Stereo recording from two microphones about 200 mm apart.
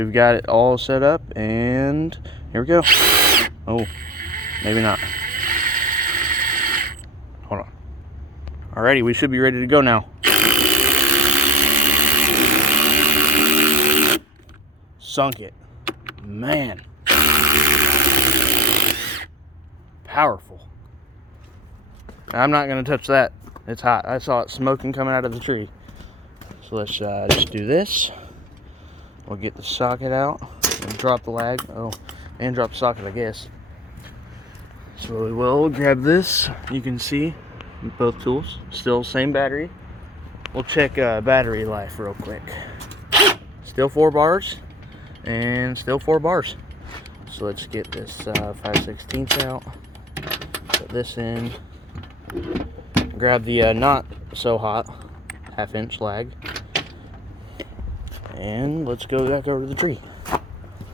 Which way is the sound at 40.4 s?
Centre (ahead or behind).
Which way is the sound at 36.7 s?
20° right (ahead or behind).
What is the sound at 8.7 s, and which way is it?
Speech, centre (ahead or behind).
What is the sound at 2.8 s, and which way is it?
Drill, 45° right (ahead or behind).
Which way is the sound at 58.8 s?
35° right (ahead or behind).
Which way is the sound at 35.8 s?
15° left (ahead or behind).